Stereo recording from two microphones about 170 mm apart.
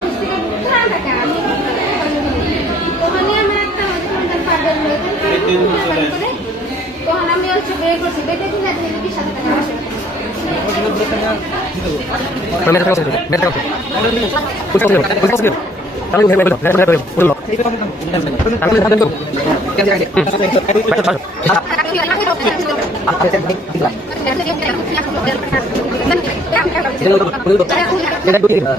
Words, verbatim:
তখন আমি হচ্ছে বের করছি বেটে দিন না দিন কি সাথে টাকা আসে আমি এটা করতে বের করতে পুরো পুরো পুরো পুরো আমি হেল্প করব হেল্প করব পুরো আমি হেল্প করব কে কে কে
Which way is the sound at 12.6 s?
15° left (ahead or behind).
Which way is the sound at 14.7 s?
15° left (ahead or behind).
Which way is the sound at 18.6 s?
15° left (ahead or behind).